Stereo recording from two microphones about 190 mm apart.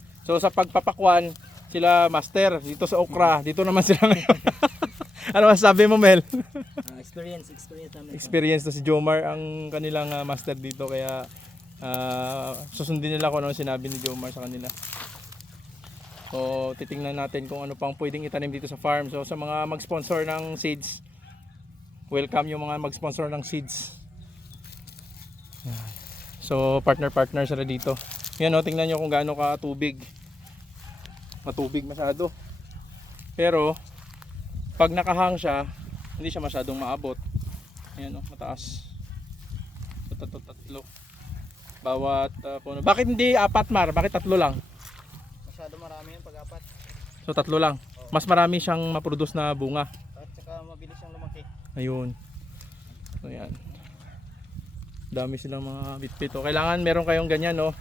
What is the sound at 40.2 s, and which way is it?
Speech, 5° right (ahead or behind).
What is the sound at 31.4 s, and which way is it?
Speech, 10° right (ahead or behind).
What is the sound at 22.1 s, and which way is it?
Speech, 10° right (ahead or behind).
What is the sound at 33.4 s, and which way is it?
Speech, 10° right (ahead or behind).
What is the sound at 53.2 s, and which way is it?
Speech, 10° right (ahead or behind).